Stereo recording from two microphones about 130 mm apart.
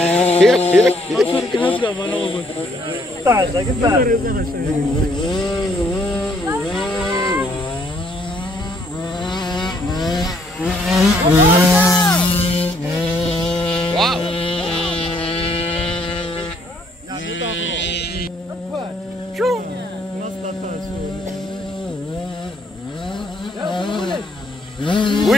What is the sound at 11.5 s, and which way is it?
Speech, 15° right (ahead or behind).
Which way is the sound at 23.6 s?
35° left (ahead or behind).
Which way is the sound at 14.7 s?
45° left (ahead or behind).